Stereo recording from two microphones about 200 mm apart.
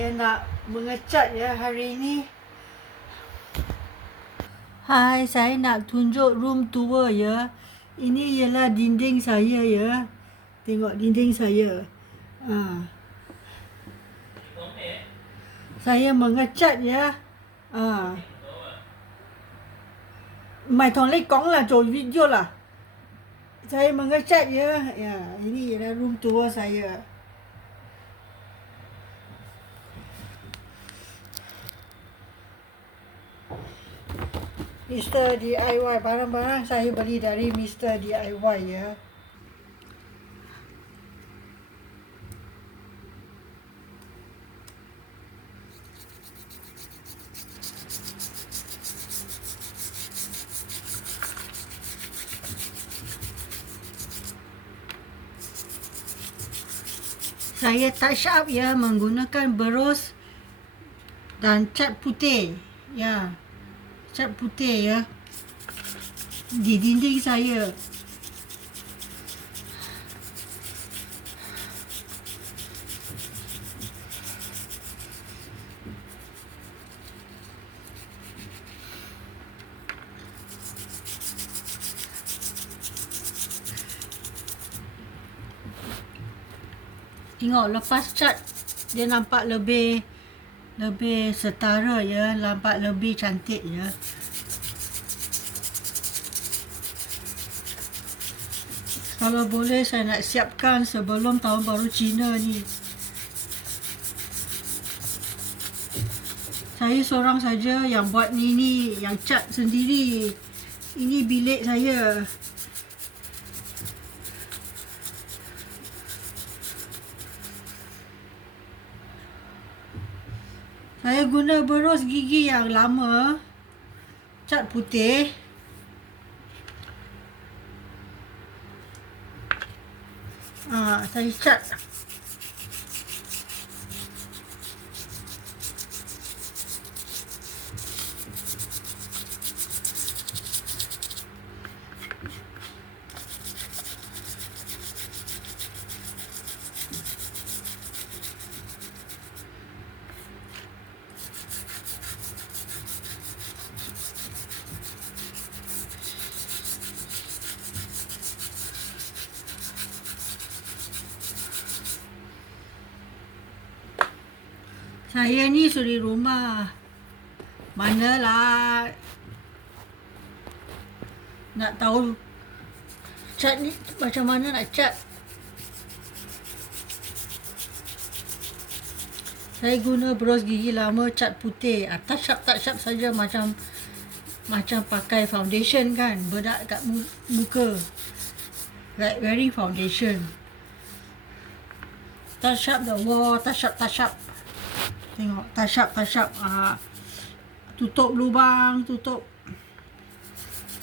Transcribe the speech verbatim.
Saya nak mengecat ya hari ini. Hai, saya nak tunjuk room tour ya. Ini ialah dinding saya ya. Tengok dinding saya. Ha. Saya mengecat ya. Ha. Mai thong lấy cõng là rồi video lah. Saya mengecat ya. Ya, ini ialah room tour saya. Mister D I Y, barang-barang saya beli dari Mister D I Y ya. Saya touch up ya menggunakan berus dan cat putih ya. Cat putih ya di dinding saya. Tengok lepas cat dia nampak lebih lebih setara ya, nampak lebih cantik ya. Kalau boleh saya nak siapkan sebelum tahun baru Cina ni. Saya seorang saja yang buat ni ni, yang cat sendiri. Ini bilik saya. Saya guna berus gigi yang lama, cat putih. Ah, saya cat. Saya ni suri rumah. Manalah nak tahu cat ni macam mana nak cat. Saya guna berus gigi lama, cat putih. Ah, touch up touch up saja macam macam pakai foundation kan, bedak kat muka. Like wearing foundation. Touch up the wall, touch up touch up. Tengok, touch up, touch up. Ah, tutup lubang, tutup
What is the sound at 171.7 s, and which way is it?
Speech, 35° left (ahead or behind).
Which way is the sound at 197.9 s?
30° left (ahead or behind).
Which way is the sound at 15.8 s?
35° left (ahead or behind).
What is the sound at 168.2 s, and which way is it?
Speech, 35° left (ahead or behind).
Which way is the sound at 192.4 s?
35° left (ahead or behind).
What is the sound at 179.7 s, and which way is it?
Speech, 35° left (ahead or behind).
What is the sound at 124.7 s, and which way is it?
A woman's voice, 35° left (ahead or behind).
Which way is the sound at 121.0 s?
35° left (ahead or behind).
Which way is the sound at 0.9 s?
10° left (ahead or behind).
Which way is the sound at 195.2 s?
35° left (ahead or behind).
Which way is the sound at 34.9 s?
35° left (ahead or behind).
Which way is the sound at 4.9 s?
20° left (ahead or behind).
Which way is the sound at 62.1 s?
30° left (ahead or behind).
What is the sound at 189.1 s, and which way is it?
Speech, 35° left (ahead or behind).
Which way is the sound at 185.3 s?
40° left (ahead or behind).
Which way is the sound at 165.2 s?
35° left (ahead or behind).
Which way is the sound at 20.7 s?
30° left (ahead or behind).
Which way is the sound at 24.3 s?
30° left (ahead or behind).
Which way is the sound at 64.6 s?
30° left (ahead or behind).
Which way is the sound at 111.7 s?
25° left (ahead or behind).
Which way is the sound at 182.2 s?
15° left (ahead or behind).